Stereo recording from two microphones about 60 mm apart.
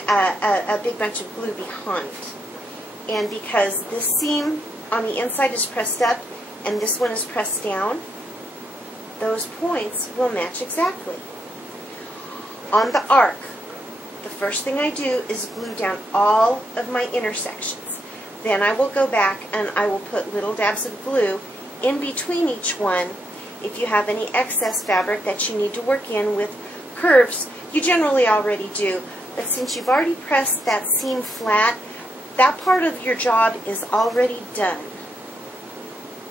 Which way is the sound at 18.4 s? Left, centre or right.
Left.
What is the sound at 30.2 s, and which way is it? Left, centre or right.
A woman's voice, left.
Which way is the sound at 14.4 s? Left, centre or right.
Left.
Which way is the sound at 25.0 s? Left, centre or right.
Left.